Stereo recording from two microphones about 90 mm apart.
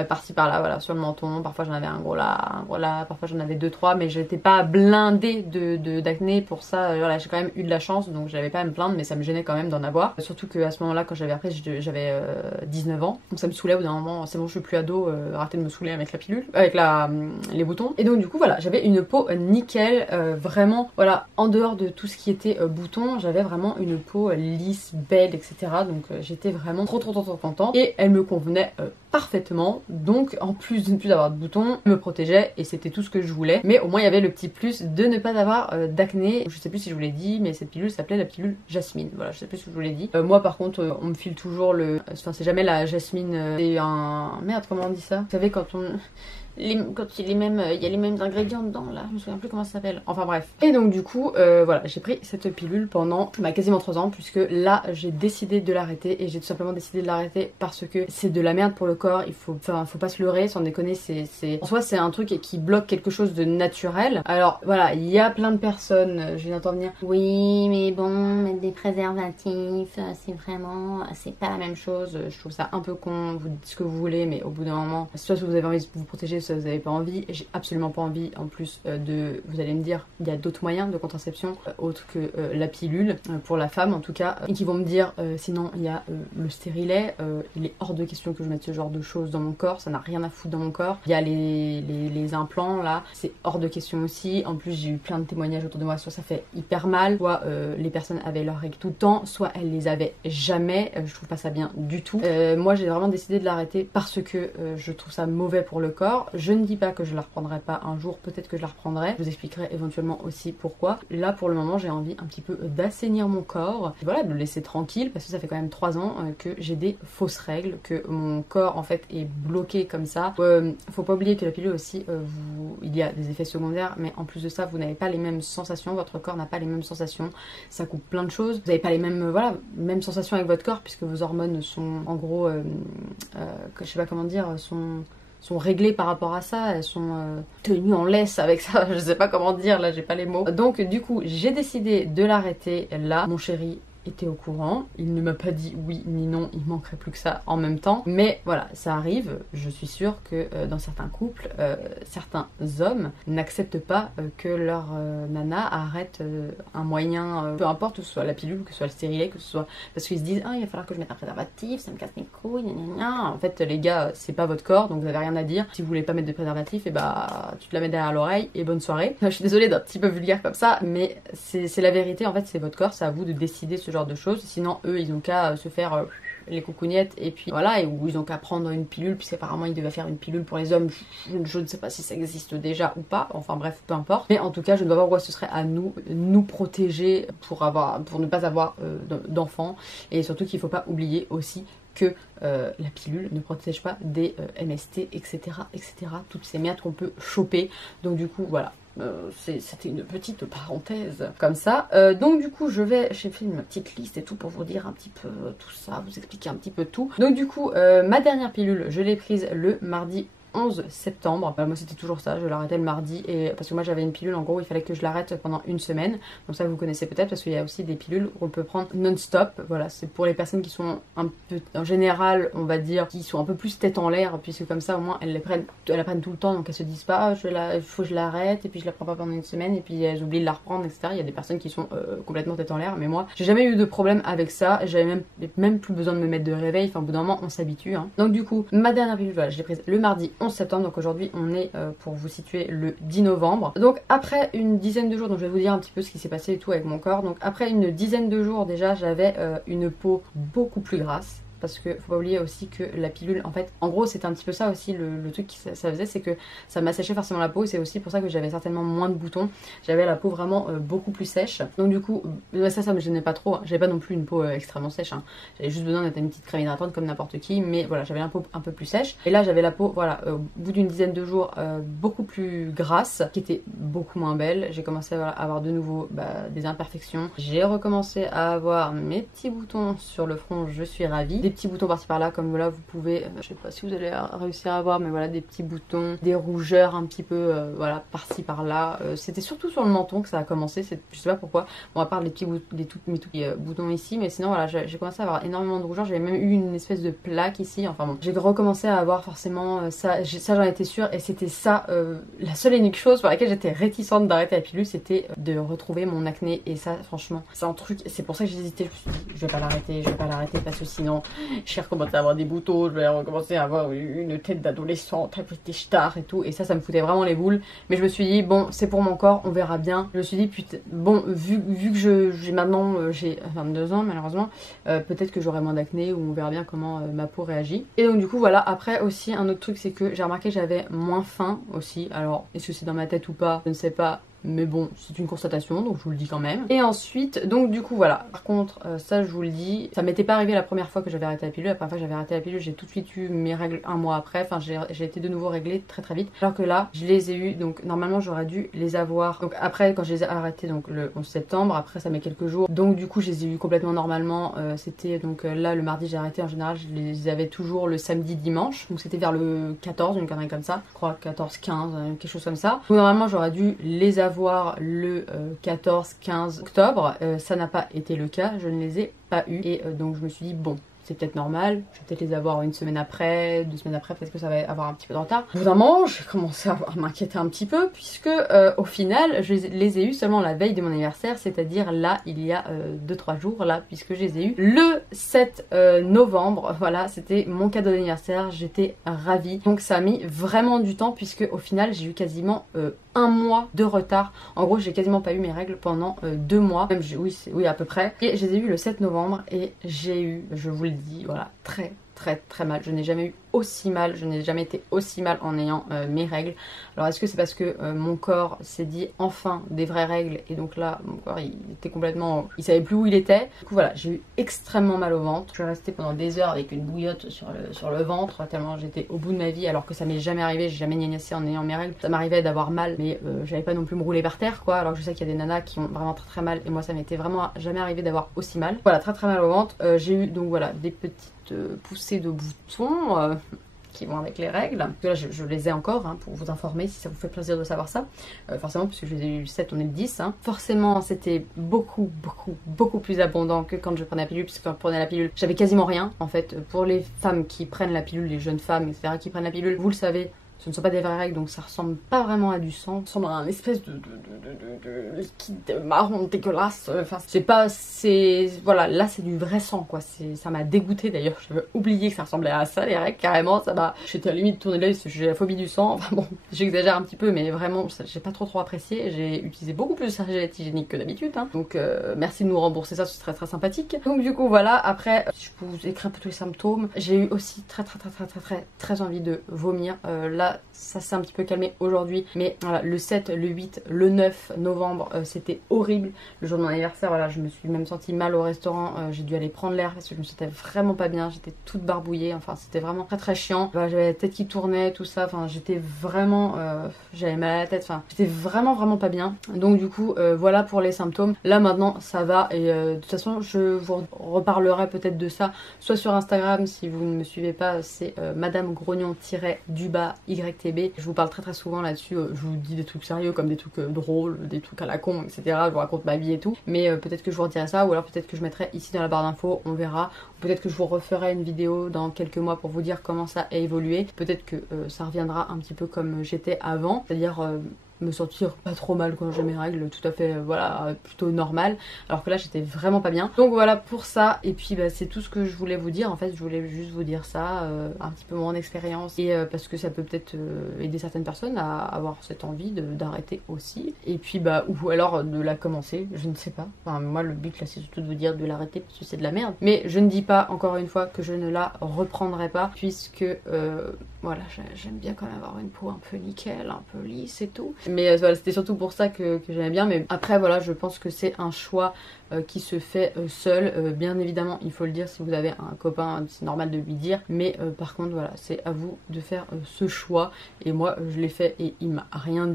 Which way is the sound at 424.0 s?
5° left (ahead or behind).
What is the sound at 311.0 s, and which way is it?
Speech, 20° left (ahead or behind).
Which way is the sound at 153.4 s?
Centre (ahead or behind).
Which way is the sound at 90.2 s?
10° right (ahead or behind).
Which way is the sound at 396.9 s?
20° right (ahead or behind).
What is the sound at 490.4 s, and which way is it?
Speech, centre (ahead or behind).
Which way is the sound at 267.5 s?
10° right (ahead or behind).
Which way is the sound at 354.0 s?
15° right (ahead or behind).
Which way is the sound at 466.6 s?
Centre (ahead or behind).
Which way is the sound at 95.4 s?
15° right (ahead or behind).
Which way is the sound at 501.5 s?
Centre (ahead or behind).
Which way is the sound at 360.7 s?
10° right (ahead or behind).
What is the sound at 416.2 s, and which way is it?
Speech, 5° right (ahead or behind).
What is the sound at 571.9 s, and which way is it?
Speech, 10° right (ahead or behind).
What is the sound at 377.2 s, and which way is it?
Speech, centre (ahead or behind).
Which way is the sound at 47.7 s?
5° right (ahead or behind).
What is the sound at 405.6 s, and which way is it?
Speech, centre (ahead or behind).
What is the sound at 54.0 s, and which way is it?
Speech, 10° right (ahead or behind).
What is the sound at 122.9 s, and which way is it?
Speech, centre (ahead or behind).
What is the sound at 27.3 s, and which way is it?
A woman's voice, 5° right (ahead or behind).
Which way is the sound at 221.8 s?
Centre (ahead or behind).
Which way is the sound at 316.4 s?
Centre (ahead or behind).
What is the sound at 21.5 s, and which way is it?
Speech, 15° right (ahead or behind).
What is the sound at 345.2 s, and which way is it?
Speech, 10° right (ahead or behind).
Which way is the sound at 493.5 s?
15° right (ahead or behind).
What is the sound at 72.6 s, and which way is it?
Speech, centre (ahead or behind).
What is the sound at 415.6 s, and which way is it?
Speech, 10° left (ahead or behind).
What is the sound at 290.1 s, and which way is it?
Speech, 5° left (ahead or behind).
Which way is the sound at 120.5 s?
15° right (ahead or behind).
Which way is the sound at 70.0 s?
10° right (ahead or behind).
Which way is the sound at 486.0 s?
20° right (ahead or behind).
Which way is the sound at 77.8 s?
5° right (ahead or behind).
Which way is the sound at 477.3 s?
Centre (ahead or behind).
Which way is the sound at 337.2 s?
10° left (ahead or behind).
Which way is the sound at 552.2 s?
Centre (ahead or behind).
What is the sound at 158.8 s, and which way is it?
Speech, centre (ahead or behind).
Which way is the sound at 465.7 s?
25° right (ahead or behind).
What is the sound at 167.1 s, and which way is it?
Speech, 5° right (ahead or behind).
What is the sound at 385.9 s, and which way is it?
Speech, 15° right (ahead or behind).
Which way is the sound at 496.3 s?
15° right (ahead or behind).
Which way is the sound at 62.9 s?
Centre (ahead or behind).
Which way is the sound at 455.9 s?
Centre (ahead or behind).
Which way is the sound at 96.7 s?
Centre (ahead or behind).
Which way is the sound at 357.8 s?
5° left (ahead or behind).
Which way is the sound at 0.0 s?
5° left (ahead or behind).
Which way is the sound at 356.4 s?
15° right (ahead or behind).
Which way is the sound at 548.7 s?
5° left (ahead or behind).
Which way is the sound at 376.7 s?
15° right (ahead or behind).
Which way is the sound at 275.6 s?
10° right (ahead or behind).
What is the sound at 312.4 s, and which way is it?
Speech, 15° right (ahead or behind).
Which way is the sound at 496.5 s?
5° right (ahead or behind).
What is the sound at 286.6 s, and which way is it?
Speech, centre (ahead or behind).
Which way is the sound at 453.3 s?
Centre (ahead or behind).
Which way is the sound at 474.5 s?
5° right (ahead or behind).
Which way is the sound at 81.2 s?
20° right (ahead or behind).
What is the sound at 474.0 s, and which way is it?
Speech, 20° right (ahead or behind).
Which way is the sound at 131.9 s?
Centre (ahead or behind).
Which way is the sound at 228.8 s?
10° right (ahead or behind).